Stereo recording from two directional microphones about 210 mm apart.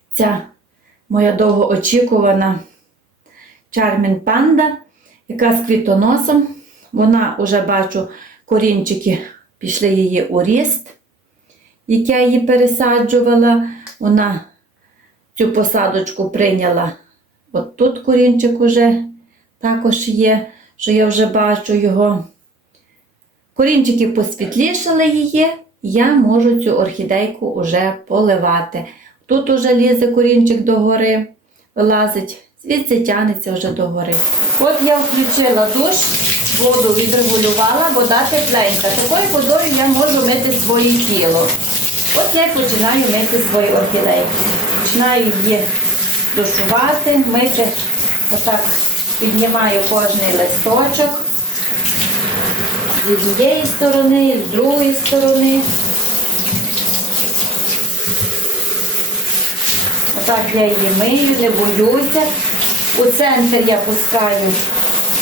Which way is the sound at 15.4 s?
40° right (ahead or behind).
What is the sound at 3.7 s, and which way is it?
Speech, 40° right (ahead or behind).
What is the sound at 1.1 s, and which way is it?
Speech, 35° right (ahead or behind).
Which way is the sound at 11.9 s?
35° right (ahead or behind).